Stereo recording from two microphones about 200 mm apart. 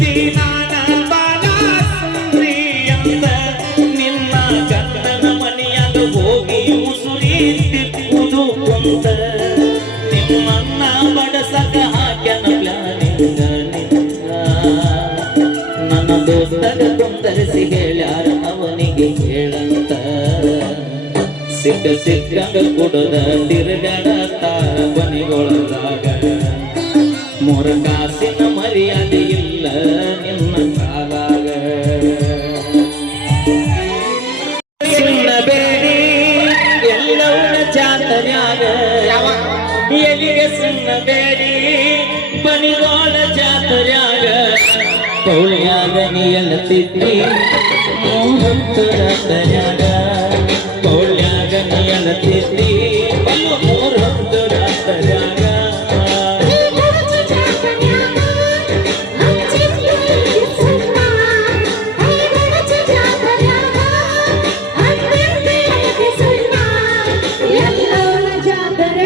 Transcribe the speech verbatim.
ದೀನಾನ ಬಾಳ ಸುಂದ್ರಿ ಅಂತ ನಿನ್ನ ಗಂಡನ ಮನೆಯಾಗ ಹೋಗಿ ಮುಸುರಿ ತಿಕ್ಕುದು ಕೊಂತ ನಿಮ್ಮನ್ನ ಬಡಸಕ ಹಾಕ್ಯನ ಪ್ಲಾನಿಂಗ ನಿನ್ನ ನನ್ನ ದೋಸ್ತಗ ಕುಂದರಿಸಿ ಹೇಳ್ಯಾರ ಅವನಿಗೆ ಹೇಳಂತ ಸಿಕ್ಕ ಸಿಕ್ಕಂಗ ಕುಡದ ತಿರುಗಡ ತಾರ ಬನಿಗೊಳದಾಗ ಮೂರ ಕಾಸಿನ ಮರ್ಯಾದೆ ಇಲ್ಲ ನಿನ್ನ ಕಾಲಾಗ ಸುಣ್ಣಬೇಡಿ ಎಲ್ಲವನ್ನ ಜಾತರ್ಯಾಗ ಎಲ್ಲಿಗೆ ಸುಣ್ಣಬೇಡಿ ಬನಿಗೋಳ ಜಾತರ್ಯಾಗ ಪೌಳ್ಯಾಗ ನೀಯಲ್ಲ ತಿದ್ದಿ ಮೂಹಂತ ರಾತರ್ಯಾಗ ಪೌಳ್ಯಾಗ ನೀಯಲ್ಲ ತಿದ್ದಿ ಮೂಹಂತ ರಾತರ್ಯಾಗ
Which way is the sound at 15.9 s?
60° right (ahead or behind).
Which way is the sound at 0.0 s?
55° right (ahead or behind).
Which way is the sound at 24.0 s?
60° right (ahead or behind).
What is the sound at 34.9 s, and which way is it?
Music, 60° right (ahead or behind).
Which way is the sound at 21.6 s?
60° right (ahead or behind).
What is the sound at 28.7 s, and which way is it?
Music, 55° right (ahead or behind).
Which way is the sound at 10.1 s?
55° right (ahead or behind).